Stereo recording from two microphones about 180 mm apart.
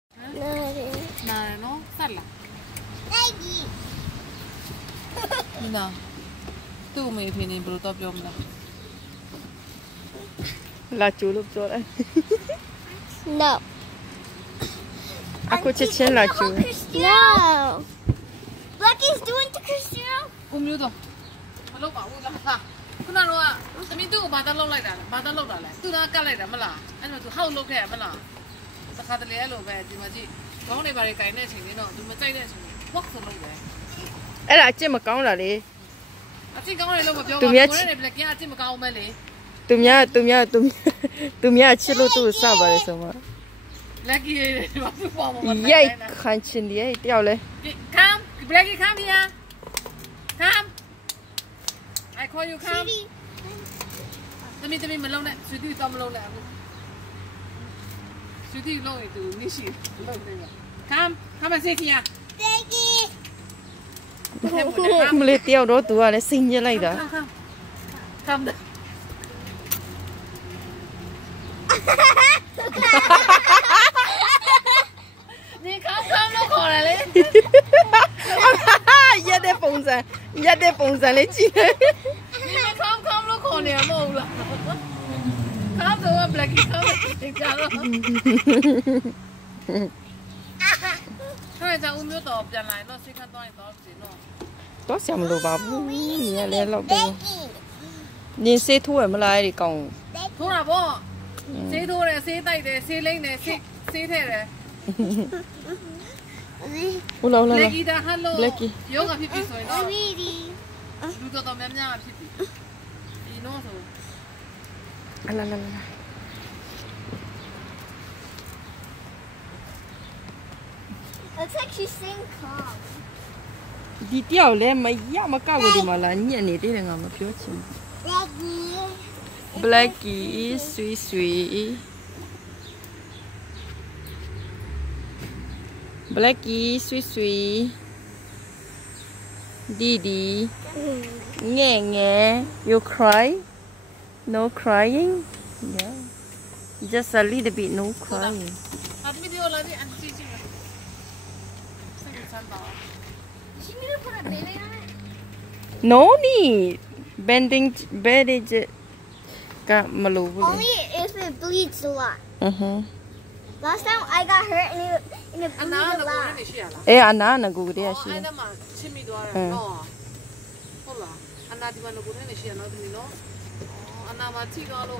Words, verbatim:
나는 살라. 딸기. 나. 또 뭐 이편이 브로터 뼈입니다. 라쭈로 쪄라. No. Aku cecen lacu. No. Lucky's doing to Cristiano. Umyu to. Hello, ba. Ula ha. Kuna lo a. Tami tu ba ta lo lai da. Ba ta lo da lai. Tu na kat lai da ma la. Ai ma tu hau lo khe ma la. Ta kha ta le ai lo ba di ma ji. Kaung nei ba le kai ne chin ni no. Tu ma tsai de chin. Wak so lo de. Ai la a chit ma kaung la le. A chit kaung le lo ma pyo ba. Ko ne black ya a chit ma kaung ma le. Tụi nhà tụi nhà tụi tụi nhà chỉ lo tụi sao vậy sao mà? Blacky mà phải bỏ một mình này. Vậy khăn chân đi ấy, đeo lên. Come, Blacky come here. Come. I call you come. Tụi mình tụi mình mình lâu nè, suy đi tao mình lâu nè. Suy đi lâu thì tụi mình xí lâu đây mà. Come, come and sit here. Blacky. Mình lấy đeo đó tụi anh sinh như này đó. Come, come. Đi khóc khóc nó khổ lại lên. Nhất để phồng ra, nhất để phồng ra lấy chi đấy. Đi mà khóc khóc nó khổ nè mồ là. Khóc rồi mà Blacky khóc thì sao đó. Thôi giờ uống nước tọp trở lại nó sẽ khăn toan tọp gì nó. Đó xem đồ bảo nhẹ lên lọc đi. Nhìn xe thu ở mà lại thì còn. Thu nào bố? Xe thu này, xe tay này, xe lên này, xe xe thế này. Ula ula. Blacky da hello. Blacky. Yo ga pipi so no. Lu to to mya mya pipi. I no so. Ala la la. Looks like she's saying calm. Đi tiêu le mà ya mà cao đi mà là nhẹ này đấy là ngầm mà phiếu chim. Blacky. Blacky, sweet sweet. Blacky, sweet sweet. Didi, nghe nghe. You cry? No crying? Yeah. Just a little bit, no crying. No need. Bending, bandage. Only if it bleeds a lot. Uh-huh. Last time I got hurt and it, and it bleeded a lot. Eh, Anna na go there she. Ai ma chimi do ara no. Hola. Anna di ma no go ne she no di no. Anna ma chi do lo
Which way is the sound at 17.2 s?
30° right (ahead or behind).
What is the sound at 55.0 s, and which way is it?
Speech, 10° right (ahead or behind).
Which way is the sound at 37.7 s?
25° left (ahead or behind).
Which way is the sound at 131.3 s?
Centre (ahead or behind).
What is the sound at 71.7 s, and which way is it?
Fowl, 50° right (ahead or behind).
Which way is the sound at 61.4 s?
25° right (ahead or behind).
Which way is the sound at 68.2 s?
5° left (ahead or behind).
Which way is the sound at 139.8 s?
30° left (ahead or behind).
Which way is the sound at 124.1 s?
35° right (ahead or behind).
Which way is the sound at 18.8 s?
10° left (ahead or behind).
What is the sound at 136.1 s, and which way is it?
Speech, 30° left (ahead or behind).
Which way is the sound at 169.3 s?
15° left (ahead or behind).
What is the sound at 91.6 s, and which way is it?
Speech, 5° left (ahead or behind).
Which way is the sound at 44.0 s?
10° right (ahead or behind).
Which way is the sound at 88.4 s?
5° right (ahead or behind).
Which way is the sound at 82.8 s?
10° left (ahead or behind).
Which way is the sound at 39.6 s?
10° left (ahead or behind).